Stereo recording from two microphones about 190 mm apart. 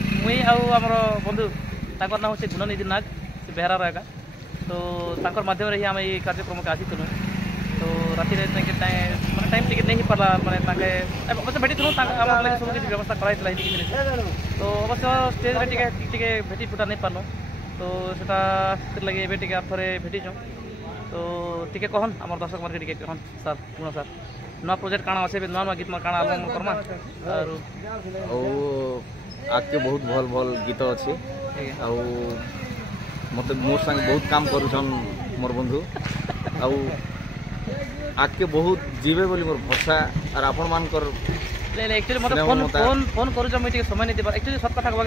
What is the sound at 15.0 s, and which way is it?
Speech, 5° left (ahead or behind).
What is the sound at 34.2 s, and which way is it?
Speech, 25° left (ahead or behind).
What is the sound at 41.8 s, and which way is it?
Speech, 5° left (ahead or behind).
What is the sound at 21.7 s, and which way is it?
Speech, 5° left (ahead or behind).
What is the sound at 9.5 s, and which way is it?
Speech, 5° left (ahead or behind).